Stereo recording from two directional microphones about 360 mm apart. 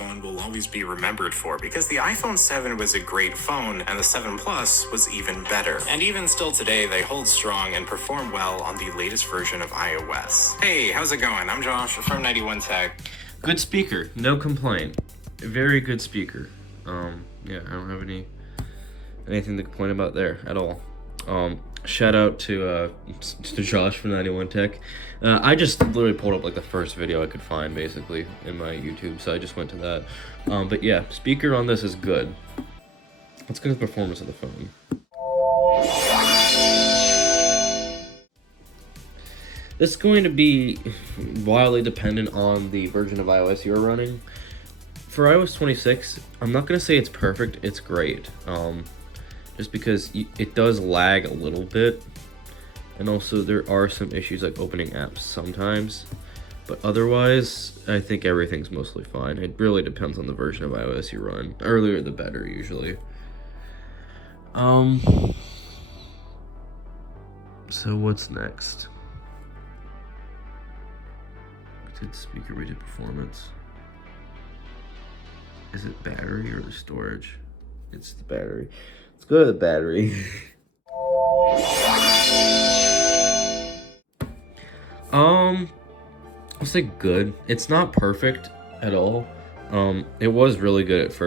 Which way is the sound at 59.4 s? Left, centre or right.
Centre.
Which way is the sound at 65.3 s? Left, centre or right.
Centre.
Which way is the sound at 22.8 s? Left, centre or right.
Centre.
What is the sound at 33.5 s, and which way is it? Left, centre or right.
Speech, centre.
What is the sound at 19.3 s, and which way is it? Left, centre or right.
Speech, centre.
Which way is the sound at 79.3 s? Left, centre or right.
Centre.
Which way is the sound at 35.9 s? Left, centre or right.
Centre.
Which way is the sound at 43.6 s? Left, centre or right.
Right.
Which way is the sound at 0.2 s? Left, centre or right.
Centre.